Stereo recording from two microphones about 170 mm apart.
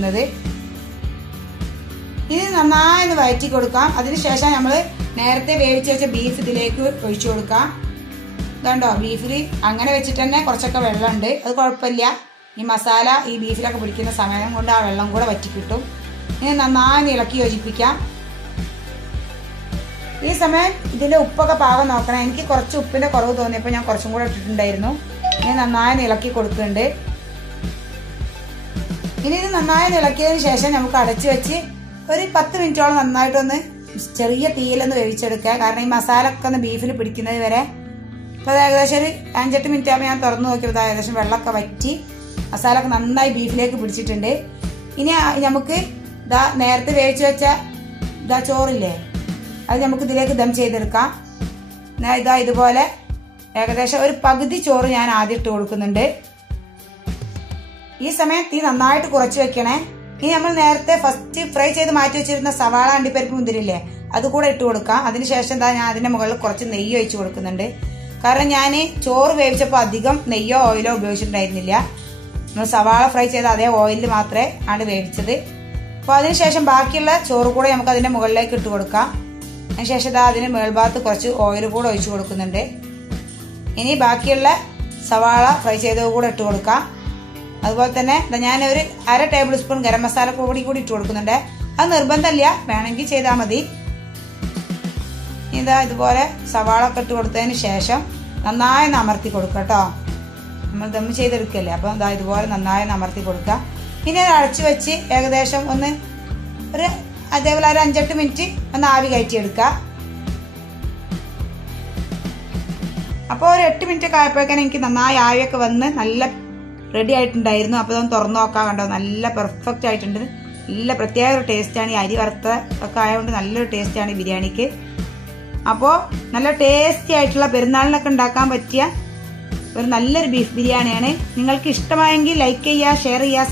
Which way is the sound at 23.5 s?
10° right (ahead or behind).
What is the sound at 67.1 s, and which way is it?
A woman's voice, centre (ahead or behind).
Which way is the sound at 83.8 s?
5° right (ahead or behind).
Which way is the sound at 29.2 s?
15° right (ahead or behind).